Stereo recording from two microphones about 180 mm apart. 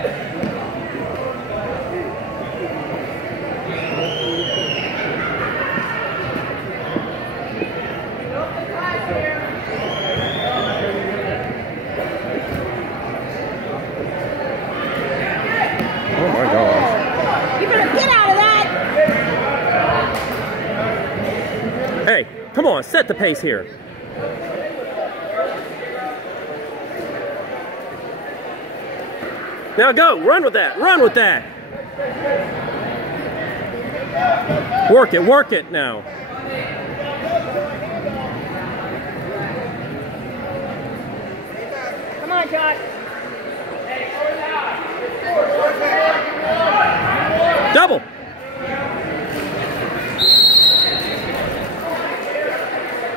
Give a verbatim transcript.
Hey, come on, set the pace here. Now go, run with that, run with that. Work it, work it now. Come on, Josh. Double.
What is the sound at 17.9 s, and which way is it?
Chatter, 35° right (ahead or behind).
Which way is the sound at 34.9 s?
20° left (ahead or behind).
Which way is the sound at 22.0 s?
20° left (ahead or behind).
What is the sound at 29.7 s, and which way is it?
Speech, 20° left (ahead or behind).